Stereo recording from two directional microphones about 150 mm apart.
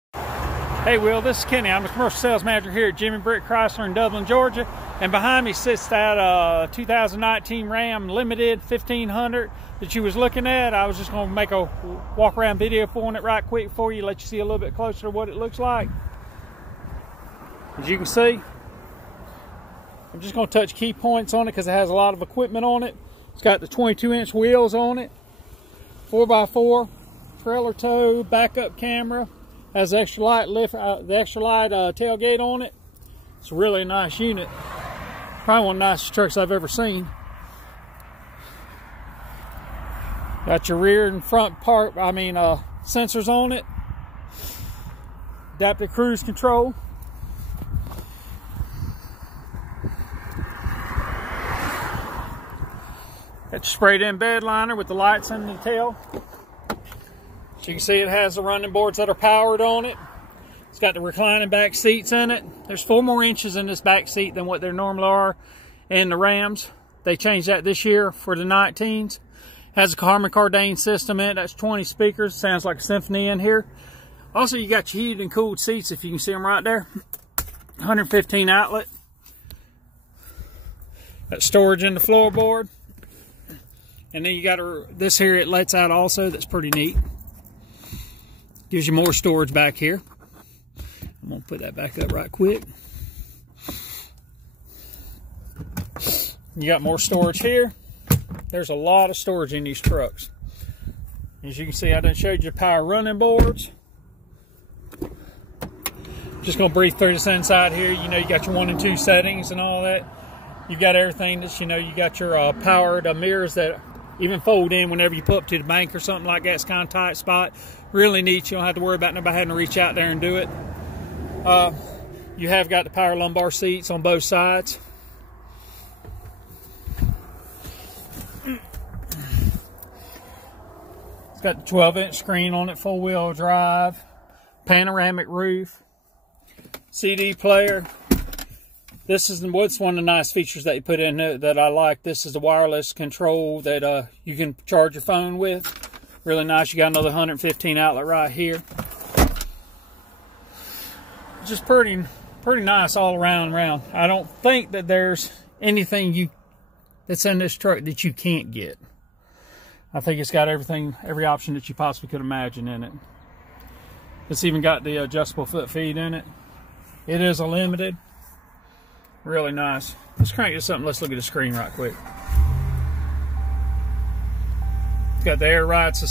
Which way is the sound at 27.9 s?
55° left (ahead or behind).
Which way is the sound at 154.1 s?
40° left (ahead or behind).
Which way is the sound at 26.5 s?
40° left (ahead or behind).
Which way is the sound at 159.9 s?
30° left (ahead or behind).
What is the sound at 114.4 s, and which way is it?
Speech, 65° left (ahead or behind).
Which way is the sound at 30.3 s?
30° left (ahead or behind).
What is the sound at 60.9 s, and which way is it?
Speech, 75° left (ahead or behind).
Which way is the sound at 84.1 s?
90° left.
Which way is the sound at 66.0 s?
30° left (ahead or behind).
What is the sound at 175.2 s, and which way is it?
Speech, 20° left (ahead or behind).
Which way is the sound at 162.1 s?
10° right (ahead or behind).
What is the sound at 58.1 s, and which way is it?
Speech, 65° left (ahead or behind).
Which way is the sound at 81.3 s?
90° left.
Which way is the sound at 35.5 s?
30° left (ahead or behind).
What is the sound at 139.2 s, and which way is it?
Speech, 45° left (ahead or behind).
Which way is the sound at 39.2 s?
Centre (ahead or behind).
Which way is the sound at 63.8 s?
45° left (ahead or behind).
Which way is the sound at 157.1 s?
85° left.